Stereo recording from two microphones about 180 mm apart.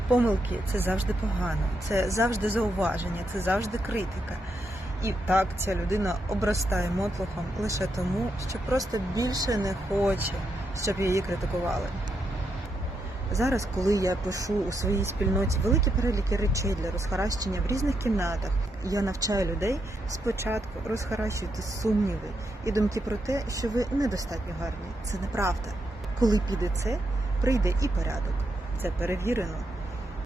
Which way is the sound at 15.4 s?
15° right (ahead or behind).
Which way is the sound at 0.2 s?
10° right (ahead or behind).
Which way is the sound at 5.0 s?
10° right (ahead or behind).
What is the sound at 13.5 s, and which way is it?
Speech, 20° right (ahead or behind).